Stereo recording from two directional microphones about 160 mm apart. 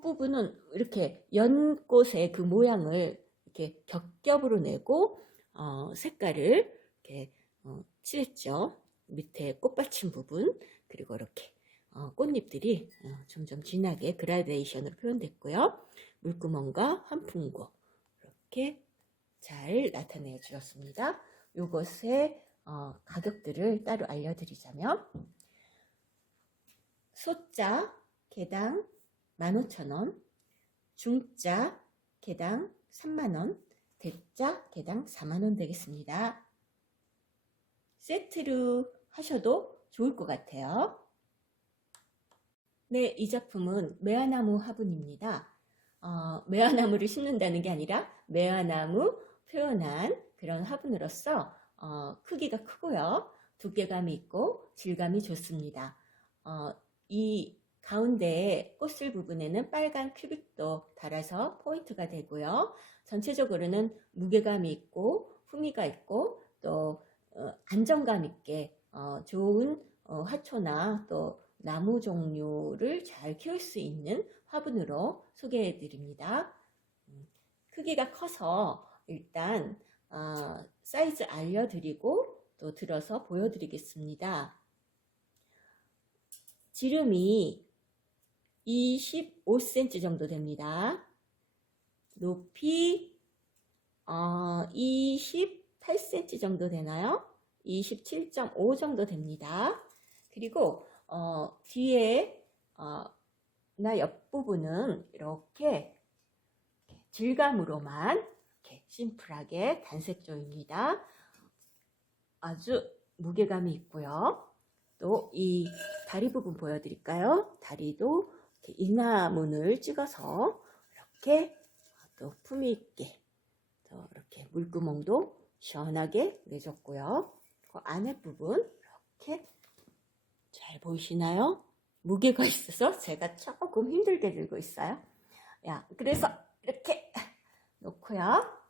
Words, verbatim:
부분은 이렇게 연꽃의 그 모양을 이렇게 겹겹으로 내고 어, 색깔을 이렇게 어, 칠했죠. 밑에 꽃받침 부분, 그리고 이렇게 어, 꽃잎들이 어, 점점 진하게 그라데이션으로 표현됐고요. 물구멍과 환풍구 이렇게 잘 나타내 주었습니다. 요것의 어, 가격들을 따로 알려드리자면, 소자 개당 만 오천 원, 중자 개당 삼만 원, 대자 개당 사만 원 되겠습니다. 세트로 하셔도 좋을 것 같아요. 네, 이 작품은 매화나무 화분입니다. 어, 매화나무를 심는다는 게 아니라 매화나무 표현한 그런 화분으로서 어, 크기가 크고요. 두께감이 있고 질감이 좋습니다. 어, 이 가운데 꽃술 부분에는 빨간 큐빅도 달아서 포인트가 되고요. 전체적으로는 무게감이 있고 품위가 있고 또 어, 안정감 있게 어, 좋은 어, 화초나 또 나무 종류를 잘 키울 수 있는 화분으로 소개해 드립니다. 음, 크기가 커서 일단 어, 사이즈 알려드리고 또 들어서 보여드리겠습니다. 지름이 이십오 센티미터 정도 됩니다. 높이 어, 이십팔 센티미터 정도 되나요? 이십칠 점 오 정도 됩니다. 그리고 어, 뒤에 어, 나 옆부분은 이렇게 질감으로만 이렇게 심플하게 단색조입니다. 아주 무게감이 있고요. 또 이 다리 부분 보여드릴까요? 다리도 이렇게 일나무를 찍어서 이렇게 또 품위 있게 또 이렇게 물구멍도 시원하게 내줬고요. 그 안에 부분 이렇게 잘 보이시나요? 무게가 있어서 제가 조금 힘들게 들고 있어요. 야, 그래서 이렇게 놓고요.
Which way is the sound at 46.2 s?
45° right (ahead or behind).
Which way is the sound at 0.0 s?
30° right (ahead or behind).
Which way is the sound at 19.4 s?
45° right (ahead or behind).